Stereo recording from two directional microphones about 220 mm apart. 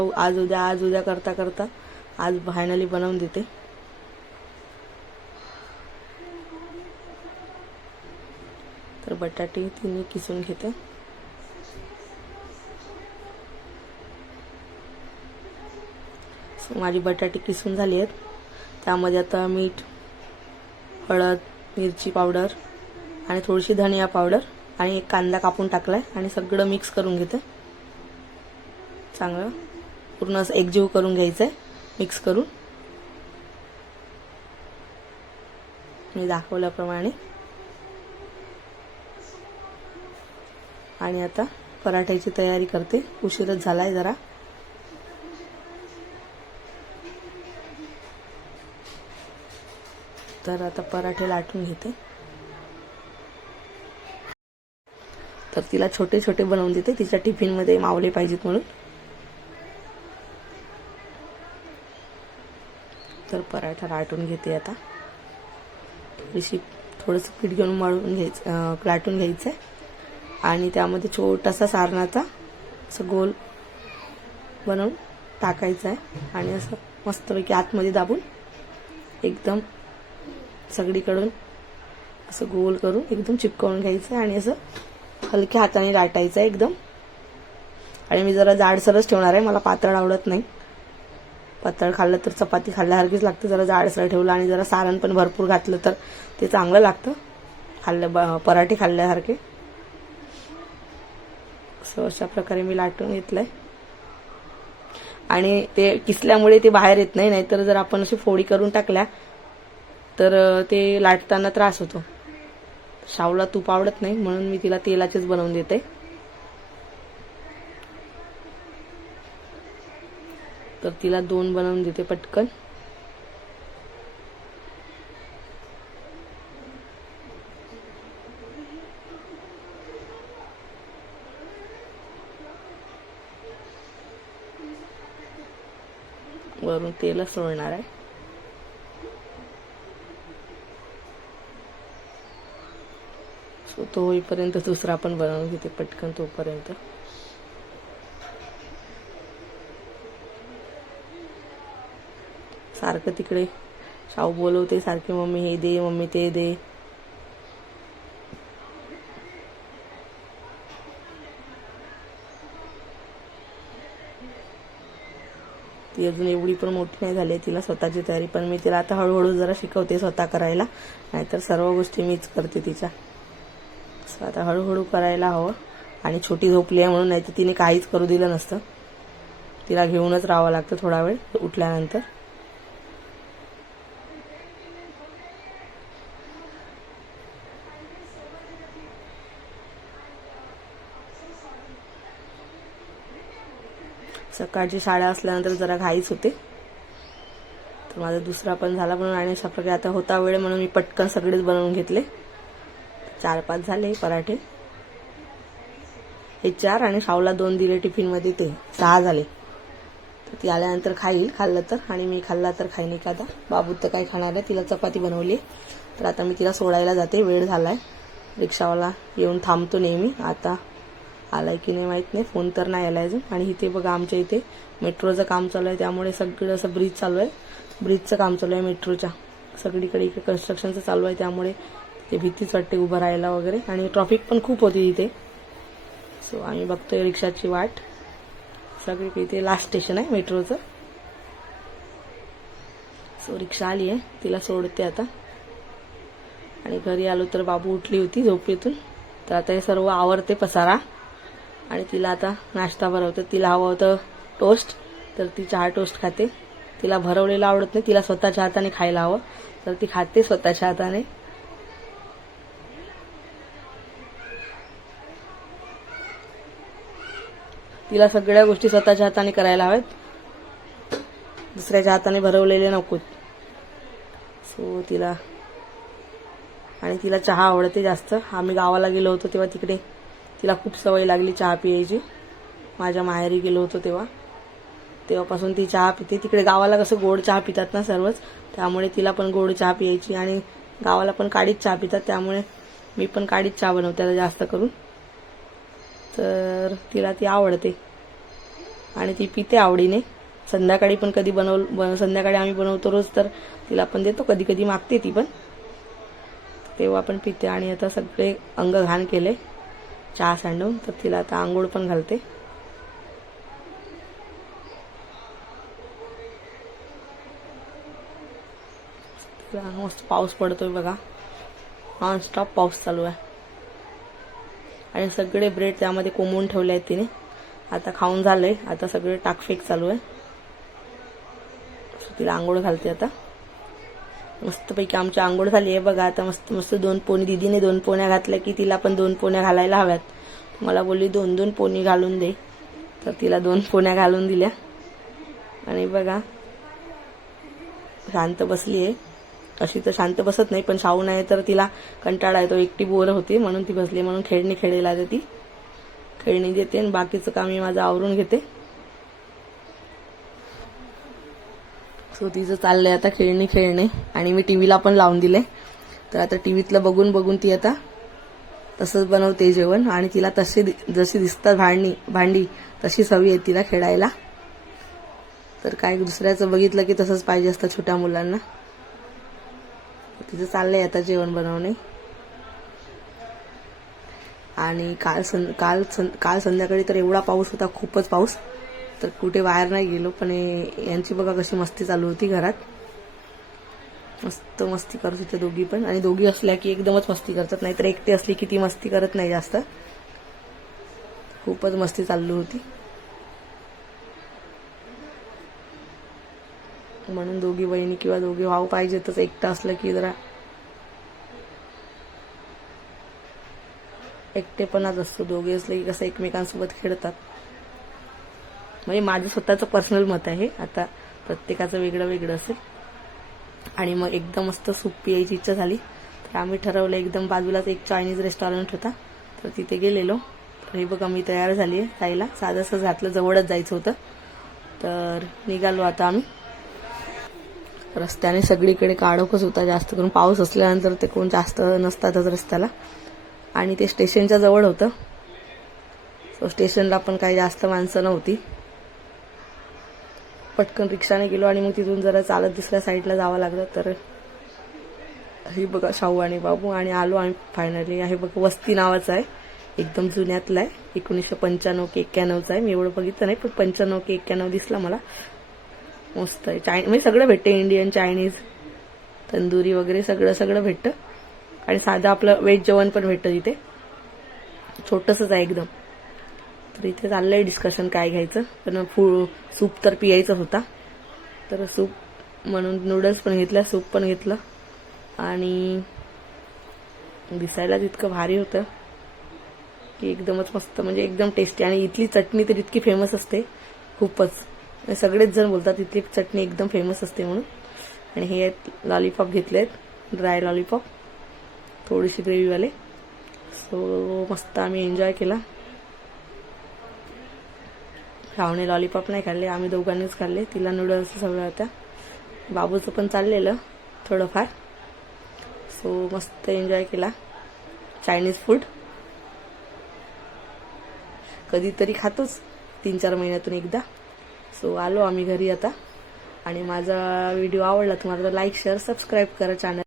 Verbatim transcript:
आज उद्या आज उद्या करता करता आज फायनली बनवून देते। तर बटाटे तिन्ही किसून घेते। माझी बटाटे किसून झाली आहेत। त्यामध्ये आता मीठ, हळद, मिरची पावडर आणि थोडीशी धनिया पावडर आणि एक कांदा कापून टाकलाय आणि सगळं मिक्स करून घेते। चांगलं पूर्ण एकजीव करून घ्यायचंय मिक्स करून, मी दाखवल्याप्रमाणे। आणि आता पराठ्याची तयारी करते। उशीरच झालाय जरा। तर आता पराठे लाटून घेते। तर तिला छोटे छोटे बनवून देते, तिच्या टिफिन मध्ये मावले पाहिजेत म्हणून। तर पराठा लाटून घेते आता। थोडीशी थोडंसं पीठ घेऊन मळून घ्यायचं, लाटून घ्यायचंय आणि त्यामध्ये छोटासा सारणाचा असं गोल बनवून टाकायचा आहे आणि असं मस्तपैकी आतमध्ये दाबून एकदम सगळीकडून असं गोल करून एकदम चिपकवून घ्यायचं आणि असं हलक्या हाताने लाटायचं एकदम। आणि मी जरा जाडसरच ठेवणार आहे, मला पातळ आवडत नाही। पातळ खाल्लं तर चपाती खाल्ल्यासारखीच लागतं, जरा जाडसर ठेवलं आणि जरा सारण पण भरपूर घातलं तर ते चांगलं लागतं खाल्लं, पराठे खाल्ल्यासारखे। असं अशा प्रकारे मी लाटून घेतलंय आणि ते किसल्यामुळे ते बाहेर येत नाही, नाहीतर जर आपण अशी फोडी करून टाकल्या तर ते लाटताना त्रास होतो। शावला तूप आवडत नाही म्हणून मी तिला तेलाचेच बनवून देते। तर तिला दोन बनवून देते पटकन। वरून तेल सोडणार आहे। सो तो होईपर्यंत दुसरा पण बनवून घेते पटकन तोपर्यंत। सारखं तिकडे शाव बोलवते, सारखे मम्मी हे दे, मम्मी ते दे। ती अजून एवढी पण मोठी नाही झाली, तिला स्वतःची तयारी, पण मी तिला आता हळूहळू जरा शिकवते स्वतः करायला, नाहीतर सर्व गोष्टी मीच करते तिच्या। आता हळूहळू करायला हवं आणि छोटी झोपली आहे म्हणून, नाही तर तिने काहीच करू दिलं नसतं। तिला घेऊनच राहावं लागतं थोडा वेळ उठल्यानंतर। सकाळची शाळा असल्यानंतर जरा घाईच होते, तर माझा दुसरा पण झाला म्हणून आणि अशा प्रकारे आता होता वेळ म्हणून मी पटकन सगळेच बनवून घेतले। चार पाच झाले पराठे, हे चार आणि शावला दोन दिले टिफिन मध्ये, ते सहा झाले। तर ती आल्यानंतर खाईल खाल्लं तर, आणि मी खाल्ला तर खाईन एखादा। बाबू तर काय खाणार आहे, तिला चपाती बनवली। तर आता मी तिला सोडायला जाते, वेळ झालाय। रिक्षावाला येऊन थांबतो नेहमी, आता आलाय की नाही माहित नाही, फोन तर नाही आलाय अजून। आणि इथे बघा आमच्या इथे मेट्रोचं काम चालू आहे, त्यामुळे सगळं असं ब्रिज चालू आहे, ब्रिजचं काम चालू आहे मेट्रोच्या सगळीकडे, इकडे कन्स्ट्रक्शनचं चालू आहे, त्यामुळे ते भीतीच वाटते उभं राहायला वगैरे, आणि ट्रॉफिक पण खूप होती इथे। सो आम्ही बघतोय रिक्षाची वाट। सगळीकडे इथे लास्ट स्टेशन आहे मेट्रोचं। सो रिक्षा आली आहे, तिला सोडते आता। आणि घरी आलो तर बाबू उठली होती झोपेतून, तर आता हे सर्व आवरते पसारा आणि तिला आता नाश्ता भरवते। तिला हवं होतं टोस्ट, तर ती चहा टोस्ट खाते। तिला भरवलेलं आवडत नाही, तिला स्वतःच्या हाताने खायला हवं, तर ती खाते स्वतःच्या हाताने। तिला सगळ्या गोष्टी स्वतःच्या हाताने करायला हव्यात, दुसऱ्याच्या हाताने भरवलेले नकोत। सो तिला आणि तिला चहा आवडते जास्त। आम्ही गावाला गेलो होतो तेव्हा तिकडे तिला खूप सवय लागली चहा पियायची, माझ्या माहेरी गेलो होतो तेव्हा, तेव्हापासून ती चहा पिते. तिकडे गावाला कसं गोड चहा पितात ना सर्वच, त्यामुळे तिला पण गोड चहा प्यायची. आणि गावाला पण काळीच चहा पितात, त्यामुळे मी पण काळीच चहा बनवते जास्त करून. तर तिला ती आवडते आणि ती पिते आवडीने. संध्याकाळी पण कधी बनव संध्याकाळी आम्ही बनवतो रोज, तर तिला पण देतो. कधी कधी मागते ती पण, तेव्हा पण पिते. आणि आता सगळे अंग घाण केले चहा सांडून, तर तिला आता आंघोळ पण घालते. मस्त पाऊस पडतोय बघा, नॉन स्टॉप पाऊस चालू आहे. आणि सगळे ब्रेड त्यामध्ये कोंबून ठेवले आहेत तिने. आता खाऊन झालंय, आता सगळे टाकफेक चालू आहे. तिला आंघोळ घालते आता. मस्तपैकी आमची आंघोळ झाली आहे बघा. आता मस्त मस्त दोन पोणी दीदीने दोन पोण्या घातल्या की तिला पण दोन पोण्या घालायला हव्यात. मला बोलली दोन दोन पोणी घालून दे, तर तिला दोन पोण्या घालून दिल्या. आणि बघा शांत बसली आहे. अशी तर शांत बसत नाही, पण शाहू नाही तर तिला कंटाळा येतो, एकटी बोर होते, म्हणून ती बसली. म्हणून खेळणी खेळायला देते, ती खेळणी देते आणि बाकीचं काम मी माझं आवरून घेते. सो तिचं चाललंय आता खेळणी खेळणे. आणि मी टीव्हीला पण लावून दिले, तर आता टीव्हीतलं बघून बघून ती आता तसंच बनवते जेवण. आणि तिला तशी जशी दिसतात भांडी भांडी तशीच हवी आहे तिला खेळायला. तर काय दुसऱ्याचं बघितलं की तसंच पाहिजे असतं छोट्या मुलांना. तिचं चाललंय आता जेवण बनवणे. आणि काल सं काल सं काल संध्याकाळी तर एवढा पाऊस होता, खूपच पाऊस, तर कुठे बाहेर नाही गेलो. पण यांची बघा कशी मस्ती चालू होती घरात. मस्त मस्ती करत होते दोघी पण. आणि दोघी असल्या की एकदमच मस्ती करतात, नाहीतर एकटी असली की ती मस्ती करत नाही जास्त. खूपच मस्ती चालू होती, म्हणून दोघी बहिणी किंवा दोघी भाऊ पाहिजेतच. एकटा असलं की जरा एकटेपणाच असतो. दोघे असले की कसं एकमेकांसोबत खेळतात. म्हणजे माझं स्वतःचं पर्सनल मत आहे, आता प्रत्येकाचं वेगळं वेगळं असेल. आणि मग एकदम मस्त सूप पियायची इच्छा झाली, तर आम्ही ठरवलं एकदम बाजूलाच एक चायनीज रेस्टॉरंट होता, तर तिथे गेलेलो. तर हे बघा मी तयार झाली आहे जायला. साधंसं घातलं, जवळच जायचं होतं, तर निघालो आता आम्ही. रस्त्याने सगळीकडे काळोखच होता, जास्त करून पाऊस असल्यानंतर ते कोण जास्त नसतातच रस्त्याला. आणि ते स्टेशनच्या जवळ होतं, सो स्टेशनला पण काही जास्त माणसं नव्हती. पटकन रिक्षाने गेलो आणि मग तिथून जरा चालत दुसऱ्या साईडला जावं लागलं. तर हे बघा शाहू आणि बाबू, आणि आलो आम्ही फायनली. हे बघा वस्ती नावाचं आहे, एकदम जुन्यातलं आहे, एकोणीसशे पंच्याण्णव की एक्क्याण्णवचं आहे. मी एवढं बघितलं नाही, पण पंच्याण्णव की एक्क्याण्णव दिसला मला. मस्त आहे. चायनीज म्हणजे सगळं भेटतं, इंडियन, चायनीज, तंदुरी वगैरे सगळं सगळं भेटतं. आणि साधं आपलं व्हेज जेवण पण भेटतं तिथे. छोटंसंच आहे एकदम. तर इथे चाललंय डिस्कशन काय घ्यायचं, पण फूड सूप तर पियायचं होता, तर सूप म्हणून नूडल्स पण घेतल्या, सूप पण घेतलं. आणि दिसायला इतकं भारी होतं की एकदमच मस्त, म्हणजे एकदम टेस्टी. आणि इथली चटणी तर इतकी फेमस असते खूपच, सगळेच जण बोलतात इथली चटणी एकदम फेमस असते म्हणून. आणि हे लॉलीपॉप घेतलेत, ड्राय लॉलीपॉप, थोडीशी ग्रेव्हीवाले. सो मस्त आम्ही एन्जॉय केला. शावने लॉलीपॉप नाही खाल्ले, आम्ही दोघांनीच खाल्ले. तिला नूडल्स सगळं होत्या, बाबूचं पण चाललेलं थोडंफार. सो मस्त एन्जॉय केला चायनीज फूड. कधीतरी खातोच, तीन चार महिन्यातून एकदा. सो आलो आम्ही घरी आता. आणि माझा व्हिडिओ आवडला तुम्हाला तर लाईक शेअर सबस्क्राईब करा चॅनल.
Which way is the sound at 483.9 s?
5° right (ahead or behind).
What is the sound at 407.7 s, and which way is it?
Speech, 10° right (ahead or behind).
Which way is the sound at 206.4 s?
10° right (ahead or behind).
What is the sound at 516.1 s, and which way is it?
A woman's voice, 10° right (ahead or behind).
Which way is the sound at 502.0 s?
10° right (ahead or behind).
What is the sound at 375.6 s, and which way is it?
Speech, 15° right (ahead or behind).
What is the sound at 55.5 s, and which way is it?
Speech, 10° right (ahead or behind).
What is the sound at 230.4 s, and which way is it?
A woman's voice, 10° right (ahead or behind).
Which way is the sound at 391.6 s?
10° right (ahead or behind).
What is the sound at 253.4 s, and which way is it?
A man's voice, 5° right (ahead or behind).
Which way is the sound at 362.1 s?
10° right (ahead or behind).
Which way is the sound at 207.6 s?
10° right (ahead or behind).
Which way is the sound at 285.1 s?
10° right (ahead or behind).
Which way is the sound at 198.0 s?
10° right (ahead or behind).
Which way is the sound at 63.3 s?
15° right (ahead or behind).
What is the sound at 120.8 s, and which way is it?
Speech, 5° right (ahead or behind).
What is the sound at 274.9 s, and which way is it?
Speech, 10° right (ahead or behind).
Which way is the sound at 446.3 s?
10° right (ahead or behind).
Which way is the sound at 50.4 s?
10° right (ahead or behind).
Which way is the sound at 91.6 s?
10° right (ahead or behind).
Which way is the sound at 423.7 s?
10° right (ahead or behind).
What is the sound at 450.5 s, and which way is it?
Speech, 15° right (ahead or behind).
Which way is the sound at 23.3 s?
10° right (ahead or behind).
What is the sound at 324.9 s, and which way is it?
Speech, 10° right (ahead or behind).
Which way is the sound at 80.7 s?
10° right (ahead or behind).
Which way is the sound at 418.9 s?
5° right (ahead or behind).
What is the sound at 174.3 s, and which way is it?
Speech, 10° right (ahead or behind).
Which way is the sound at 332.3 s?
5° right (ahead or behind).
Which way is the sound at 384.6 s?
15° right (ahead or behind).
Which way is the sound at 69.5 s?
15° right (ahead or behind).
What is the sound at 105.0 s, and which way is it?
A woman's voice, 10° right (ahead or behind).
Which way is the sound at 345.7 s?
10° right (ahead or behind).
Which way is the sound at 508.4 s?
10° right (ahead or behind).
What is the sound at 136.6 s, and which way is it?
Speech, 5° right (ahead or behind).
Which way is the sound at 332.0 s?
10° right (ahead or behind).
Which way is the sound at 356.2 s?
10° right (ahead or behind).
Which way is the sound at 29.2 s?
10° right (ahead or behind).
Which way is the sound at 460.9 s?
10° right (ahead or behind).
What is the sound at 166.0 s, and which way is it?
Speech, 10° right (ahead or behind).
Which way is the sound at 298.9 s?
10° right (ahead or behind).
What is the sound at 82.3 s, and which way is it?
Speech, 10° right (ahead or behind).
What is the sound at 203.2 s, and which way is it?
A woman's voice, 10° right (ahead or behind).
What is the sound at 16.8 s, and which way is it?
Speech, 10° right (ahead or behind).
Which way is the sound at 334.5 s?
10° right (ahead or behind).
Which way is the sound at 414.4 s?
10° right (ahead or behind).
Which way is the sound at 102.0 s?
10° right (ahead or behind).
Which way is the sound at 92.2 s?
10° right (ahead or behind).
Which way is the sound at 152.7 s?
10° right (ahead or behind).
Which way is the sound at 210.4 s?
15° right (ahead or behind).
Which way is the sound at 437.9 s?
15° right (ahead or behind).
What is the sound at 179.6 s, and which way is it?
Speech, 10° right (ahead or behind).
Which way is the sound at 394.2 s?
10° right (ahead or behind).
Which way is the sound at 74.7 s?
5° right (ahead or behind).